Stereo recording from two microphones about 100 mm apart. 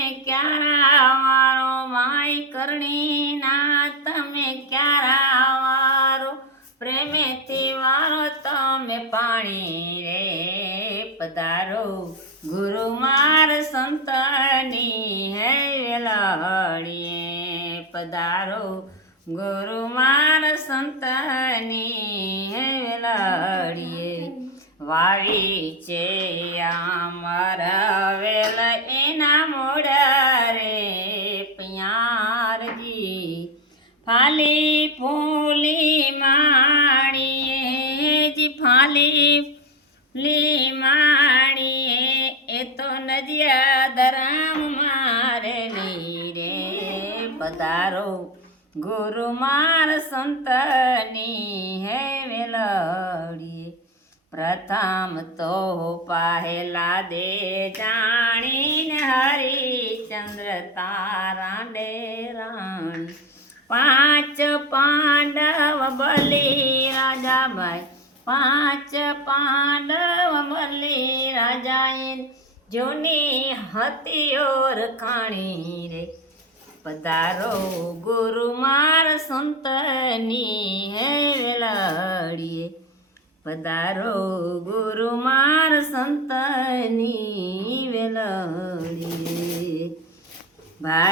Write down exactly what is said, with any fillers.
ક્યારા વારો માય કરણી ના તમે ક્યારા વારો પ્રેમેથી વારો તમે પાણી રે પધારો ગુરુ માર સંતની હે વેલાડીએ પધારો ગુરુ માર સંતની હે વેલાડીએ વાવી છે આમર વેલ એના મોડા રે પિયારજી ફાલી ફૂલી માણીએ જી ફાલી ફૂલી માણીએ એ તો નદિયા ધરામ મારે ની રે પધારો ગુરુ માર સંતની હે વેલડીએ પ્રથમ તો પહેલા દે જાણીને હરિચંદ્ર તારા ડેરાણી પાંચ પાંડવ બલી રાજાભાઈ પાંચ પાંડવ બલી રાજાએ જૂની હતી ઓરખાણી રે પધારો ગુરુ માર સંતની હે વેલાડીએ પધારો ગુરુ માર સંતની વેલાડીએ.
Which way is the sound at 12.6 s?
35° left (ahead or behind).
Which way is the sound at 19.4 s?
30° left (ahead or behind).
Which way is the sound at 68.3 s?
35° left (ahead or behind).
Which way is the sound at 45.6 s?
50° left (ahead or behind).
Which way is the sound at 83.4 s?
25° left (ahead or behind).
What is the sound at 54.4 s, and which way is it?
Mantra, 30° left (ahead or behind).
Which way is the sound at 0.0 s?
30° left (ahead or behind).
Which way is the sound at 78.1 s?
30° left (ahead or behind).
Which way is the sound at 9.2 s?
25° left (ahead or behind).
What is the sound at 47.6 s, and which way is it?
Speech, 15° left (ahead or behind).